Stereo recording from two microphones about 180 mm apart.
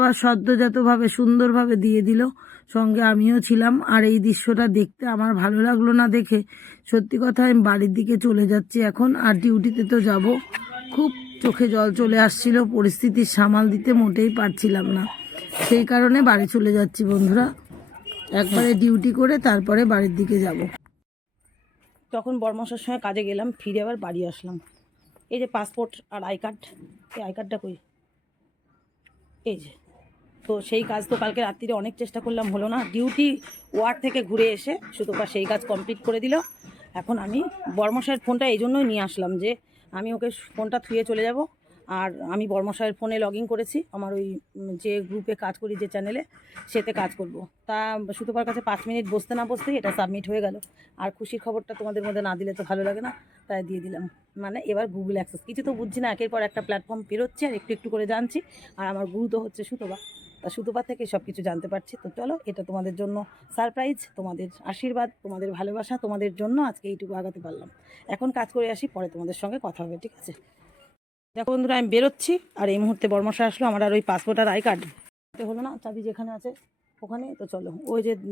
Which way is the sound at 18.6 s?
20° left (ahead or behind).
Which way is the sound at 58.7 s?
Centre (ahead or behind).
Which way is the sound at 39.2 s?
5° left (ahead or behind).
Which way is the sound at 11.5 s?
15° left (ahead or behind).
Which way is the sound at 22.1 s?
Centre (ahead or behind).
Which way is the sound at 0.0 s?
15° left (ahead or behind).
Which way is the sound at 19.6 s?
20° left (ahead or behind).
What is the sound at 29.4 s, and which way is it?
A woman's voice, 5° left (ahead or behind).